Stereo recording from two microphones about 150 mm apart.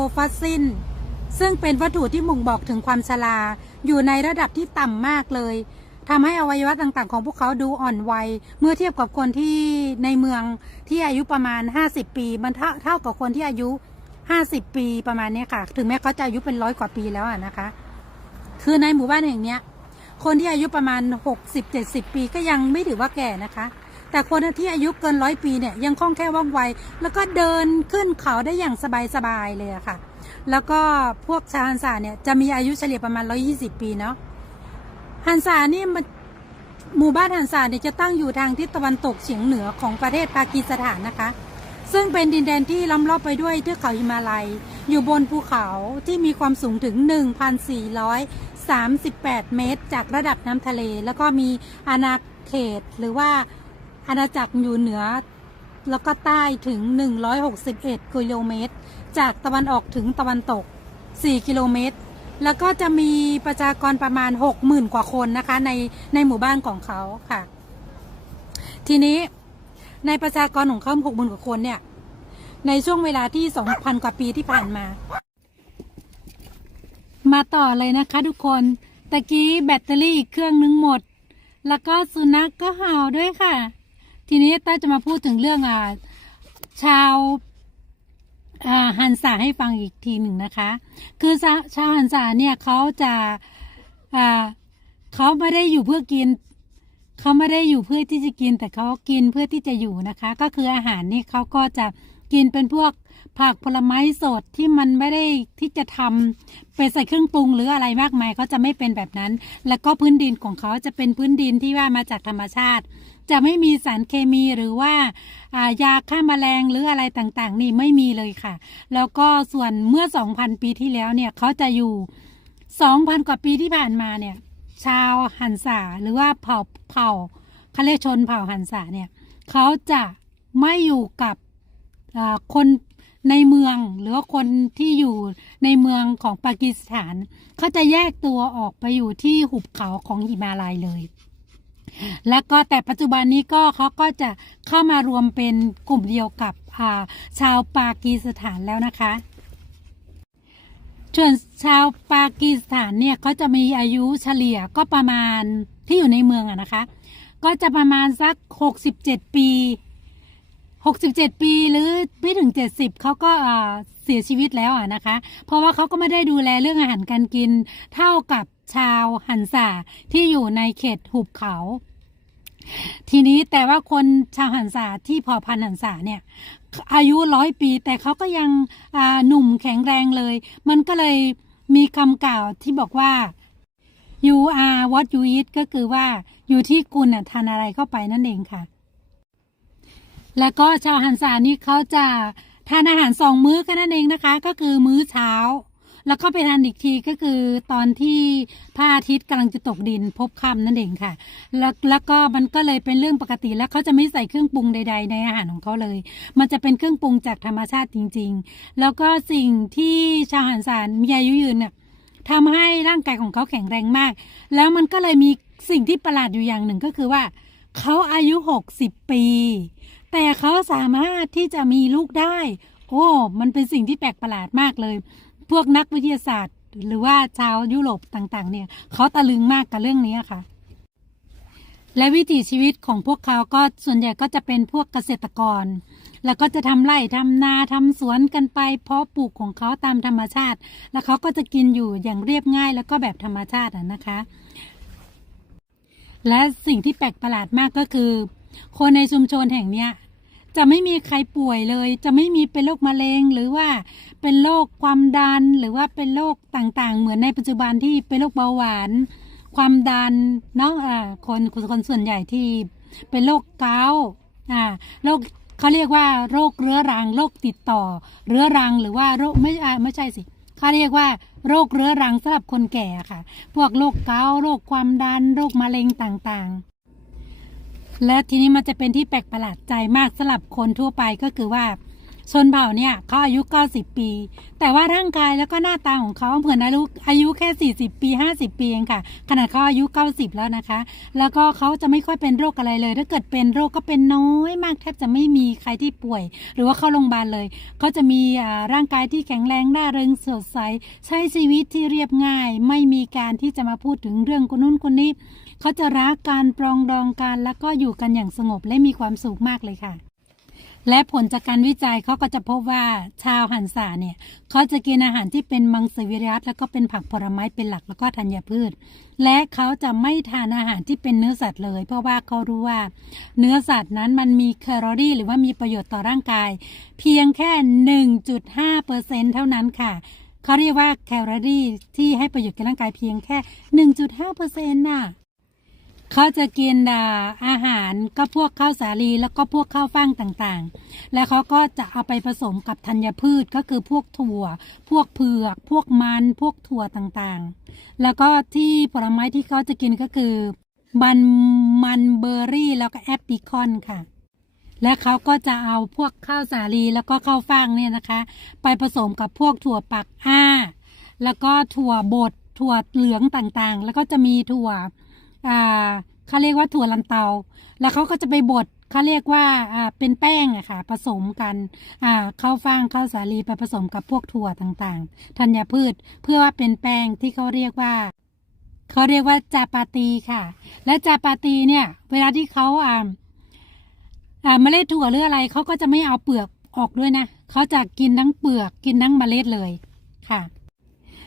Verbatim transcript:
ฟอสซิลซึ่งเป็นวัตถุที่บ่งบอกถึงความชราอยู่ในระดับที่ต่ำมากเลยทำให้อวัยวะต่างๆของพวกเขาดูอ่อนวัยเมื่อเทียบกับคนที่ในเมืองที่อายุประมาณห้าสิบปีมันเท่าเท่ากับคนที่อายุห้าสิบปีประมาณนี้ค่ะถึงแม้เขาจะอายุเป็นร้อยกว่าปีแล้วนะคะคือในหมู่บ้านแห่งนี้คนที่อายุประมาณหกสิบเจ็ดสิบปีก็ยังไม่ถือว่าแก่นะคะแต่คนที่อายุเกินร้อยปีเนี่ยยังคล่องแคล่วว่องไวแล้วก็เดินขึ้นเขาได้อย่างสบายๆเลยค่ะแล้วก็พวกชาวฮันซาเนี่ยจะมีอายุเฉลี่ยประมาณร้อยยี่สิบปีเนาะฮันซานี่มันหมู่บ้านฮันซาเนี่ยจะตั้งอยู่ทางทิศตะวันตกเฉียงเหนือของประเทศปากีสถานนะคะซึ่งเป็นดินแดนที่ล้อมรอบไปด้วยเทือกเขาหิมาลัยอยู่บนภูเขาที่มีความสูงถึง หนึ่งพันสี่ร้อยสามสิบแปด เมตรจากระดับน้ำทะเลแล้วก็มีอาณาเขตหรือว่าอาณาจักรอยู่เหนือแล้วก็ใต้ถึงหนึ่งร้อยหกสิบเอ็ดกิโลเมตรจากตะวันออกถึงตะวันตกสี่กิโลเมตรแล้วก็จะมีประชากรประมาณ หกหมื่น กว่าคนนะคะในในหมู่บ้านของเขาค่ะทีนี้ในประชากรของเขา หกหมื่น กว่าคนเนี่ยในช่วงเวลาที่ สองพัน กว่าปีที่ผ่านมามาต่อเลยนะคะทุกคนตะกี้แบตเตอรี่อีกเครื่องนึงหมดแล้วก็สุนัข ก, ก็เห่าด้วยค่ะทีนี้ต้าจะมาพูดถึงเรื่องอ่าชาวอ่าฮันซาให้ฟังอีกทีหนึ่งนะคะคือชาวฮันซาเนี่ยเขาจะอ่าเขาไม่ได้อยู่เพื่อกินเขาไม่ได้อยู่เพื่อที่จะกินแต่เขากินเพื่อที่จะอยู่นะคะก็คืออาหารนี่เขาก็จะกินเป็นพวกผักผลไม้สดที่มันไม่ได้ที่จะทำเป็นใส่เครื่องปรุงหรืออะไรมากมายเขาจะไม่เป็นแบบนั้นแล้วก็พื้นดินของเขาจะเป็นพื้นดินที่ว่ามาจากธรรมชาติจะไม่มีสารเคมีหรือว่ายาฆ่าแมลงหรืออะไรต่างๆนี่ไม่มีเลยค่ะแล้วก็ส่วนเมื่อ สองพัน ปีที่แล้วเนี่ยเขาจะอยู่ สองพัน กว่าปีที่ผ่านมาเนี่ยชาวฮันซาหรือว่าเผ่าเผ่าเขาเรียกชนเผ่าฮันซาเนี่ยเขาจะไม่อยู่กับคนในเมืองหรือว่าคนที่อยู่ในเมืองของปากีสถานเขาจะแยกตัวออกไปอยู่ที่หุบเขาของหิมาลัยเลยแล้วก็แต่ปัจจุบันนี้ก็เขาก็จะเข้ามารวมเป็นกลุ่มเดียวกับชาวปากีสถานแล้วนะคะส่วนชาวปากีสถานเนี่ยเขาจะมีอายุเฉลี่ยก็ประมาณที่อยู่ในเมืองอะนะคะก็จะประมาณสักหกสิบเจ็ดปีหกสิบเจ็ดปีหรือไม่ถึงเจ็ดสิบเขาก็เสียชีวิตแล้วอ่ะนะคะเพราะว่าเขาก็ไม่ได้ดูแลเรื่องอาหารการกินเท่ากับชาวฮันซาที่อยู่ในเขตหุบเขาทีนี้แต่ว่าคนชาวฮันซาที่เผ่าพันธุ์ฮันซาเนี่ยอายุร้อยปีแต่เขาก็ยังหนุ่มแข็งแรงเลยมันก็เลยมีคำกล่าวที่บอกว่า you are what you eat ก็คือว่าอยู่ที่คุณน่ะทานอะไรเข้าไปนั่นเองค่ะแล้วก็ชาวฮันซานี่เขาจะทานอาหารสองมื้อกันนั่นเองนะคะก็คือมื้อเช้าแล้วก็ไปทานอีกทีก็คือตอนที่พระอาทิตย์กำลังจะตกดินพบค่ำนั่นเองค่ะแล้วแล้วก็มันก็เลยเป็นเรื่องปกติแล้วเขาจะไม่ใส่เครื่องปรุงใดๆในอาหารของเขาเลยมันจะเป็นเครื่องปรุงจากธรรมชาติจริงๆแล้วก็สิ่งที่ชาวฮันซามีอายุยืนเนี่ย ทำให้ร่างกายของเขาแข็งแรงมากแล้วมันก็เลยมีสิ่งที่ประหลาดอยู่อย่างหนึ่งก็คือว่าเขาอายุหกสิบปีแต่เขาสามารถที่จะมีลูกได้โอ้มันเป็นสิ่งที่แปลกประหลาดมากเลยพวกนักวิทยาศาสตร์หรือว่าชาวยุโรปต่างๆเนี่ยเขาตะลึงมากกับเรื่องนี้ค่ะและวิถีชีวิตของพวกเขาก็ส่วนใหญ่ก็จะเป็นพวกเกษตรกรแล้วก็จะทำไร่ทำนาทำสวนกันไปเพาะปลูกของเขาตามธรรมชาติแล้วเขาก็จะกินอยู่อย่างเรียบง่ายแล้วก็แบบธรรมชาตินะคะและสิ่งที่แปลกประหลาดมากก็คือคนในชุมชนแห่งนี้จะไม่มีใครป่วยเลยจะไม่มีเป็นโรคมะเร็งหรือว่าเป็นโรคความดันหรือว่าเป็นโรคต่างๆเหมือนในปัจจุบันที่เป็นโรคเบาหวานความดันเนาะอ่าคนคนส่วนใหญ่ที่เป็นโรคเกาต์อ่าโรคเขาเรียกว่าโรคเรื้อรังโรคติดต่อเรื้อรังหรือว่าโรคไม่อ่าไม่ใช่สิเขาเรียกว่าโรคเรื้อรังสำหรับคนแก่ค่ะพวกโรคเกาต์โรคความดันโรคมะเร็งต่างๆและทีนี้มันจะเป็นที่แปลกประหลาดใจมากสำหรับคนทั่วไปก็คือว่าชนเผ่าเนี่ยเขาอายุเก้าสิบปีแต่ว่าร่างกายแล้วก็หน้าตาของเขาเหมือนอายุอายุแค่สี่สิบปีห้าสิบปีเองค่ะขนาดเขาอายุเก้าสิบแล้วนะคะแล้วก็เขาจะไม่ค่อยเป็นโรคอะไรเลยถ้าเกิดเป็นโรคก็เป็นน้อยมากแทบจะไม่มีใครที่ป่วยหรือว่าเข้าโรงพยาบาลเลยเขาจะมีร่างกายที่แข็งแรงร่าเริงสดใสใช้ชีวิตที่เรียบง่ายไม่มีการที่จะมาพูดถึงเรื่องคนนู้นคนนี้เขาจะรักการปรองดองกันแล้วก็อยู่กันอย่างสงบและมีความสุขมากเลยค่ะและผลจากการวิจัยเขาก็จะพบว่าชาวหันษาเนี่ยเขาจะกินอาหารที่เป็นมังสวิรัติแล้วก็เป็นผักผลไม้เป็นหลักแล้วก็ธัญพืชและเขาจะไม่ทานอาหารที่เป็นเนื้อสัตว์เลยเพราะว่าเขารู้ว่าเนื้อสัตว์นั้นมันมีแคลอรี่หรือว่ามีประโยชน์ต่อร่างกายเพียงแค่ หนึ่งจุดห้าเปอร์เซ็นต์ เท่านั้นค่ะเขาเรียกว่าแคลอรี่ที่ให้ประโยชน์กับร่างกายเพียงแค่ หนึ่งจุดห้าเปอร์เซ็นต์ น่ะเขาจะกินอาหารก็พวกข้าวสาลีแล้วก็พวกข้าวฟ่างต่างๆแล้วเขาก็จะเอาไปผสมกับธัญพืชก็คือพวกถั่วพวกเผือกพวกมันพวกถั่วต่างๆแล้วก็ที่ผลไม้ที่เขาจะกินก็คือมันมันเบอร์รี่แล้วก็แอปริคอนค่ะและเขาก็จะเอาพวกข้าวสาลีแล้วก็ข้าวฟ่างเนี่ยนะคะไปผสมกับพวกถั่วปักอ้าแล้วก็ถั่วบดถั่วเหลืองต่างๆแล้วก็จะมีถั่วอ่าเขาเรียกว่าถั่วลันเตาแล้วเขาก็จะไปบดเขาเรียกว่าอ่าเป็นแป้งอะค่ะผสมกันอ่าข้าวฟ่างข้าวสาลีไปผสมกับพวกถั่วต่างๆธัญพืชเพื่อว่าเป็นแป้งที่เขาเรียกว่าเขาเรียกว่าจาปาตีค่ะและจาปาตีเนี่ยเวลาที่เขาอ่าอ่าเมล็ดถั่วหรืออะไรเขาก็จะไม่เอาเปลือกออกด้วยนะเขาจะกินทั้งเปลือกกินทั้งเมล็ดเลยค่ะ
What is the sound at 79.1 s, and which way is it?
A woman's voice, 25° left (ahead or behind).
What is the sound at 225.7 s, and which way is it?
Speech, 20° left (ahead or behind).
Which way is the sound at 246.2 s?
25° left (ahead or behind).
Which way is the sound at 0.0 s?
Centre (ahead or behind).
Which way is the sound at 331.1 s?
25° left (ahead or behind).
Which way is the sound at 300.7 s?
20° left (ahead or behind).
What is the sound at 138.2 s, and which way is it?
A woman's voice, 20° left (ahead or behind).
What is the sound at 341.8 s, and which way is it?
A woman's voice, 25° left (ahead or behind).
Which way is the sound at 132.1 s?
20° left (ahead or behind).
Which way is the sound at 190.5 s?
25° left (ahead or behind).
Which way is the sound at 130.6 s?
20° left (ahead or behind).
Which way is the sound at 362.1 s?
25° left (ahead or behind).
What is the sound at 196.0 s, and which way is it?
Speech, 25° left (ahead or behind).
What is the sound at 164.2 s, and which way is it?
A woman's voice, 25° left (ahead or behind).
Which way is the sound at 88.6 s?
25° left (ahead or behind).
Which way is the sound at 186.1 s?
20° left (ahead or behind).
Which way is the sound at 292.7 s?
20° left (ahead or behind).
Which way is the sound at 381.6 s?
25° left (ahead or behind).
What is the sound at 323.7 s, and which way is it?
A woman's voice, 20° left (ahead or behind).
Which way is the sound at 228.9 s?
30° right (ahead or behind).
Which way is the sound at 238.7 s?
20° left (ahead or behind).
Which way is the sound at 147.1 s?
20° left (ahead or behind).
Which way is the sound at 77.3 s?
20° left (ahead or behind).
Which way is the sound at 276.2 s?
25° left (ahead or behind).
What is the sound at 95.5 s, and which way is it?
Speech, 20° left (ahead or behind).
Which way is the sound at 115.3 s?
20° left (ahead or behind).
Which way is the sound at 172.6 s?
20° left (ahead or behind).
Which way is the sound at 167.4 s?
20° left (ahead or behind).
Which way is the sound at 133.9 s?
20° left (ahead or behind).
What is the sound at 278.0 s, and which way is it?
Speech, 25° left (ahead or behind).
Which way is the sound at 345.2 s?
25° left (ahead or behind).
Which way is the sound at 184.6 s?
20° left (ahead or behind).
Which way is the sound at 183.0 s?
20° right (ahead or behind).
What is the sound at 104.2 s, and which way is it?
Speech, 20° left (ahead or behind).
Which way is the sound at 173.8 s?
25° right (ahead or behind).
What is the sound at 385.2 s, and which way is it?
Speech, 25° left (ahead or behind).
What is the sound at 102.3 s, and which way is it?
Speech, 20° left (ahead or behind).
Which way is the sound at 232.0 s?
20° left (ahead or behind).